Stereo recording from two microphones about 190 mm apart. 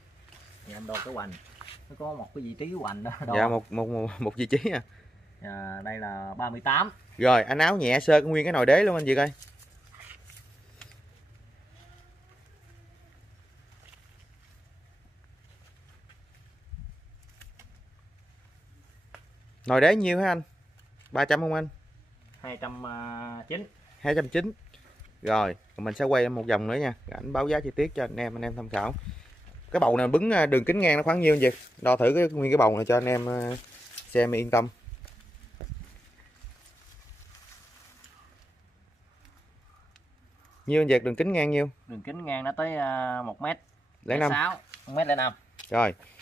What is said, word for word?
Dạ, anh đo cái hoành nó có một cái vị trí hoành đó. Đo. Dạ một, một một một vị trí à. Dạ, đây là ba mươi tám. Rồi anh áo nhẹ sơ nguyên cái nồi đế luôn anh chị coi. Nồi đế nhiêu hả anh? ba trăm không anh? hai trăm chín. hai trăm chín. Rồi, mình sẽ quay một vòng nữa nha. Ảnh báo giá chi tiết cho anh em anh em tham khảo. Cái bầu này bứng đường kính ngang nó khoảng nhiêu anh Việt? Đo thử cái nguyên cái bầu này cho anh em xem yên tâm. Nhiêu anh Việt, đường kính ngang nhiêu? Đường kính ngang nó tới một mét lẻ năm. một mét lẻ năm. Rồi.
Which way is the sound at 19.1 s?
5° left (ahead or behind).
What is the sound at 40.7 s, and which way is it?
Speech, 5° left (ahead or behind).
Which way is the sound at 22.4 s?
15° left (ahead or behind).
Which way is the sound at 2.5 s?
25° left (ahead or behind).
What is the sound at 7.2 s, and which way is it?
Speech, 5° left (ahead or behind).